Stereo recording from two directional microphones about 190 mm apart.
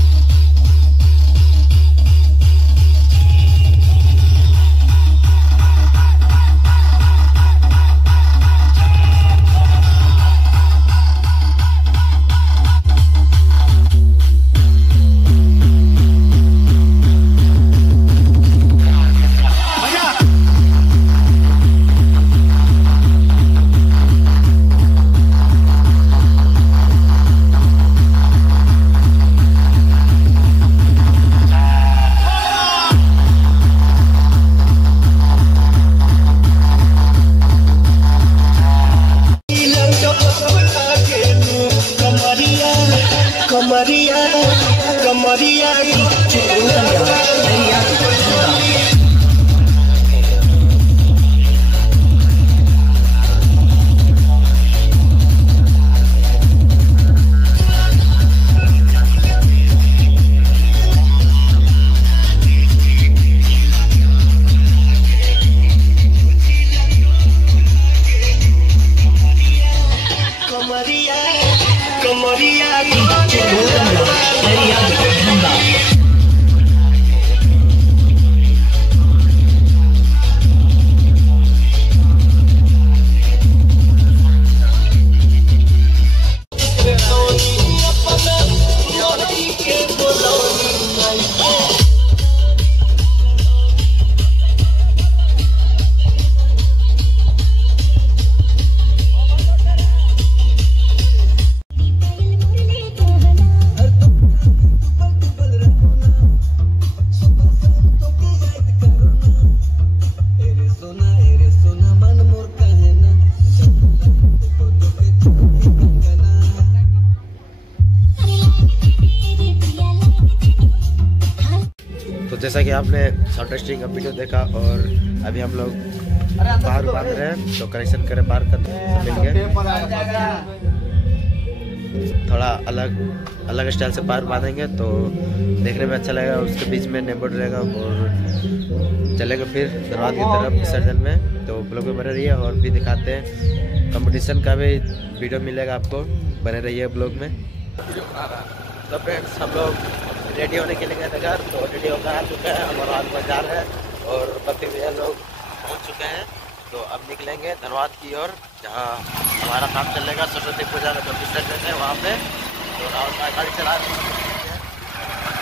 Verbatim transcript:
कमरिया कमरिया जैसा कि आपने साउंड टेस्टिंग का वीडियो देखा और अभी हम लोग बाहर बांध रहे हैं तो कनेक्शन करें बाहर का मिल गए। थोड़ा अलग अलग स्टाइल से बाहर बांधेंगे तो देखने में अच्छा लगेगा। उसके बीच में नेमबोर्ड रहेगा और चलेंगे फिर दरवाजे की तरफ विसर्जन में। तो ब्लॉग में बने रहिए और भी दिखाते हैं। कंपटीशन का भी वीडियो मिलेगा आपको, बने रहिए ब्लॉग में। तो फ्रेंड्स हम लोग रेडी होने के लिए गए थे घर, तो रेडी होकर आ चुके हैं। हमारा हाथ बाजार है और पति भैया लोग पहुंच चुके हैं। तो अब निकलेंगे धनबाद की ओर जहां हमारा काम चलेगा। सरस्वती पूजा का जो विसर्जन है वहाँ पे तो राहुल गाड़ी चला रहे हैं।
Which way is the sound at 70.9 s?
20° left (ahead or behind).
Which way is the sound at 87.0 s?
Centre (ahead or behind).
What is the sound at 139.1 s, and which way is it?
Speech, 5° left (ahead or behind).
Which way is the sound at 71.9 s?
Centre (ahead or behind).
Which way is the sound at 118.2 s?
20° left (ahead or behind).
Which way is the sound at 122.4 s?
Centre (ahead or behind).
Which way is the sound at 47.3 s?
15° left (ahead or behind).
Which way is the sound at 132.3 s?
5° left (ahead or behind).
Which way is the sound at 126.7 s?
Centre (ahead or behind).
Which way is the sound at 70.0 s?
15° left (ahead or behind).